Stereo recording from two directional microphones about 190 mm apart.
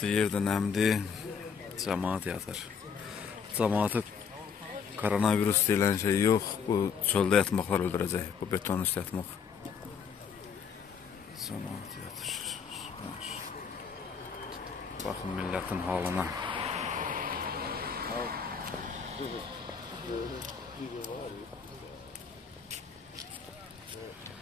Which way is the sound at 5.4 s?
15° left (ahead or behind).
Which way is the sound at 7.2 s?
5° left (ahead or behind).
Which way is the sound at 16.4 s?
30° right (ahead or behind).